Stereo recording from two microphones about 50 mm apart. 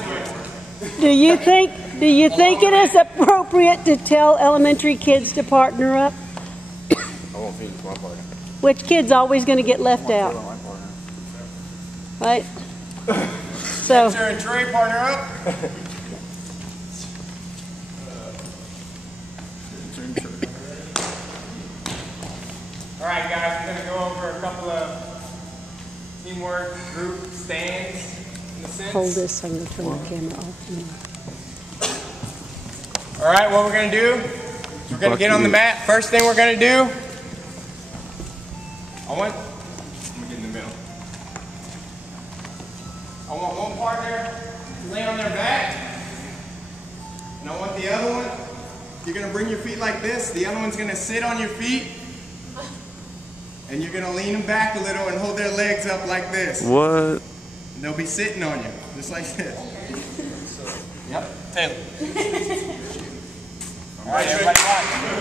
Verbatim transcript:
Do you think do you think it is appropriate to tell elementary kids to partner up? I won't feed my partner. Which kid's always going to get left out? Right? So. Spencer and Trey partner up. All right, guys, we're going to go over a couple of teamwork group stands. In a sense. Hold this, I'm going to turn the camera off. Yeah. All right, what we're going to do is we're going to get on the mat. First thing we're going to do, I want, I'm going to get in the middle. I want one partner to lay on their back, and I want the other one, you're going to bring your feet like this, the other one's going to sit on your feet, and you're going to lean them back a little and hold their legs up like this. What? And they'll be sitting on you, just like this. Yep. Taylor. All right, everybody watch.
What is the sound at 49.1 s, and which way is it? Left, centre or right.
A man's voice, centre.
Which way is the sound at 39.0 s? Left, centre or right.
Centre.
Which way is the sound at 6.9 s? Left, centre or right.
Left.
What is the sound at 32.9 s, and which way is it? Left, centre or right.
Clip-clop, centre.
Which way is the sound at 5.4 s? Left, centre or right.
Centre.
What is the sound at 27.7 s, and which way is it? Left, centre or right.
Speech, centre.